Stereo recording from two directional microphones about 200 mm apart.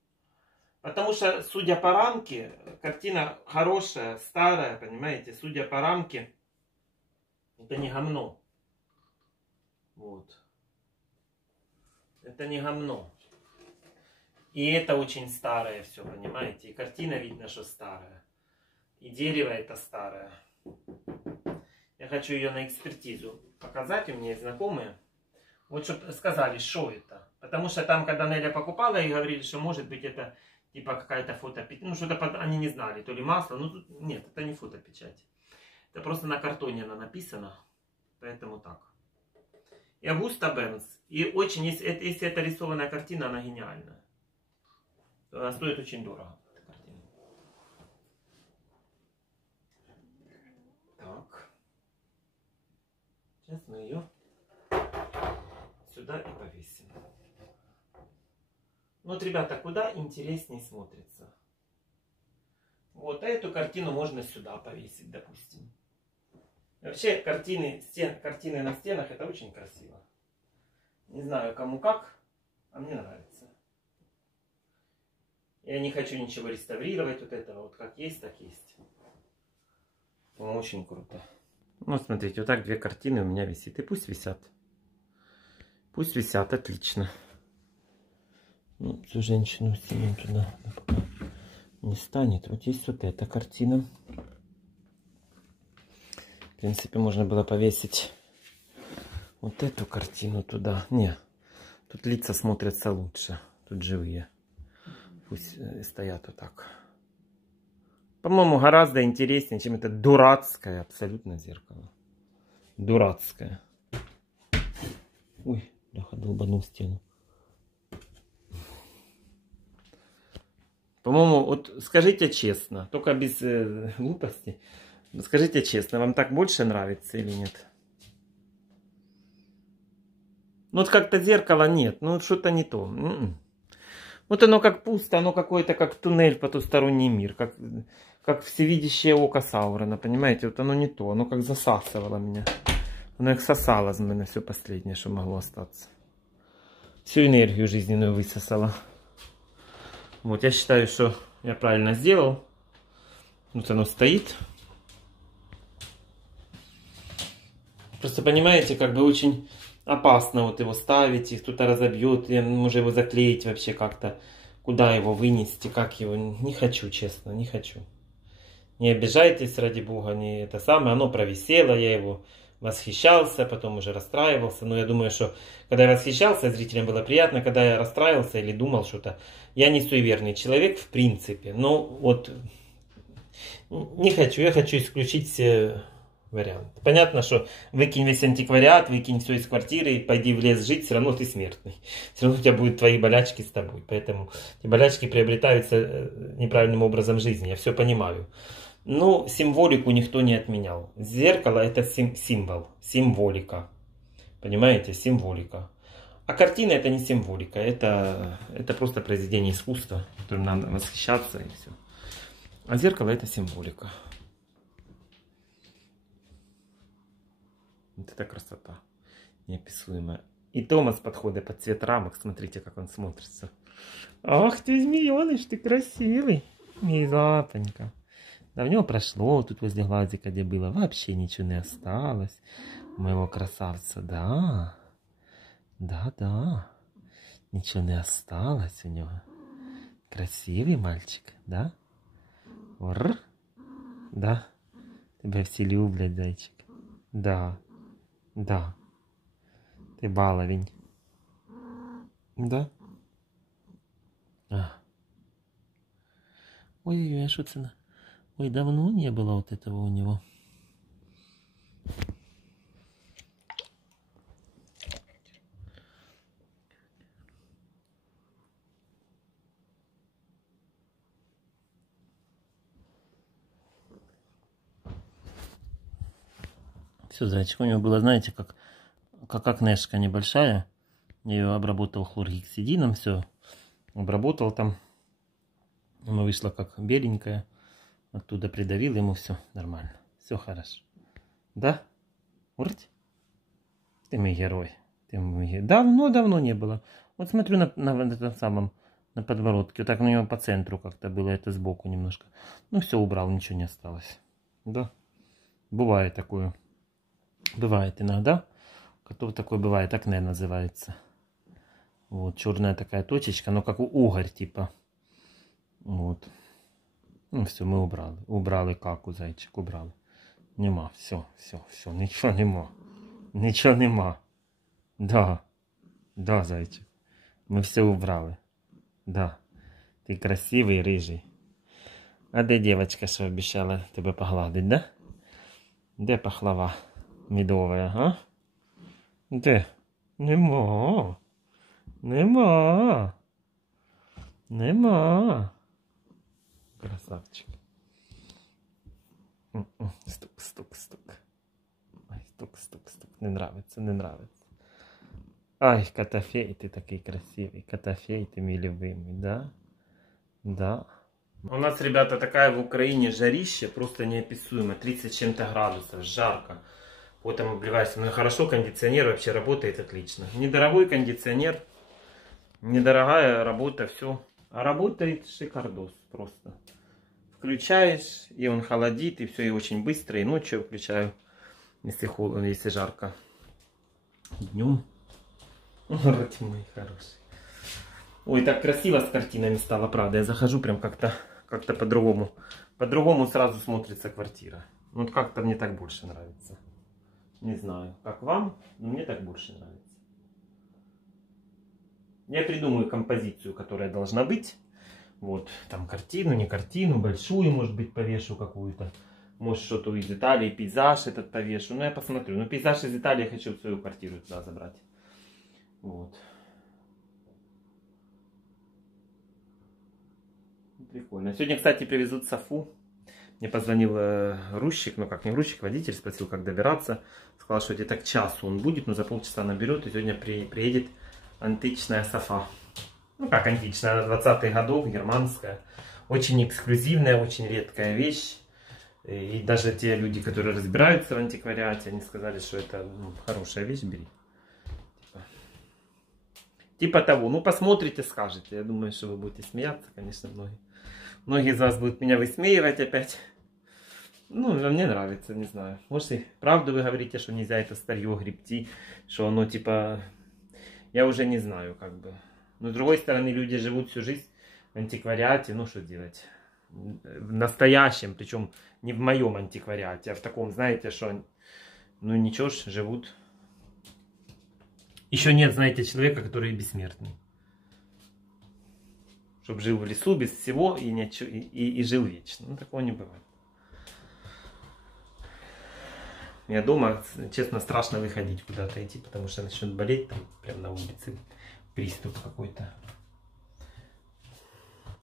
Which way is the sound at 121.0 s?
25° right (ahead or behind).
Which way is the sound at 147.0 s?
30° left (ahead or behind).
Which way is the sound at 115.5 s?
35° left (ahead or behind).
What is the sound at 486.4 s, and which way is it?
Speech, centre (ahead or behind).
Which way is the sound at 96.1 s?
15° left (ahead or behind).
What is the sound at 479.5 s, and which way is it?
Speech, centre (ahead or behind).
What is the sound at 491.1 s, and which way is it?
Speech, centre (ahead or behind).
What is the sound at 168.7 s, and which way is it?
Speech, 30° right (ahead or behind).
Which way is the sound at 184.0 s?
35° right (ahead or behind).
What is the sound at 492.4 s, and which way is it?
Speech, 5° left (ahead or behind).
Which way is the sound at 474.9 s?
Centre (ahead or behind).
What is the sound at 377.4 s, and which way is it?
Speech, 15° right (ahead or behind).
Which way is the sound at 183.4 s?
30° right (ahead or behind).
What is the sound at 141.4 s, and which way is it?
Speech, 25° left (ahead or behind).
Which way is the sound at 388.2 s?
25° right (ahead or behind).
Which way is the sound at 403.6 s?
15° right (ahead or behind).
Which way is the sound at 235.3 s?
20° right (ahead or behind).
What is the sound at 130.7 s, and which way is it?
Speech, 20° right (ahead or behind).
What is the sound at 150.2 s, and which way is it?
Speech, 10° right (ahead or behind).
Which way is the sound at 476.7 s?
5° right (ahead or behind).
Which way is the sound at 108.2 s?
15° left (ahead or behind).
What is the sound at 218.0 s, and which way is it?
Speech, 20° right (ahead or behind).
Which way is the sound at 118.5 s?
15° left (ahead or behind).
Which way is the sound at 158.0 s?
25° right (ahead or behind).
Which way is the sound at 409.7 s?
10° right (ahead or behind).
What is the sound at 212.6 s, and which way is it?
Speech, 25° right (ahead or behind).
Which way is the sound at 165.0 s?
30° right (ahead or behind).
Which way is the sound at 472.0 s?
5° right (ahead or behind).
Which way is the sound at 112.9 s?
35° left (ahead or behind).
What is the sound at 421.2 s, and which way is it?
Speech, 5° right (ahead or behind).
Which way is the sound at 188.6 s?
30° right (ahead or behind).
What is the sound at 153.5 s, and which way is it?
Speech, 35° right (ahead or behind).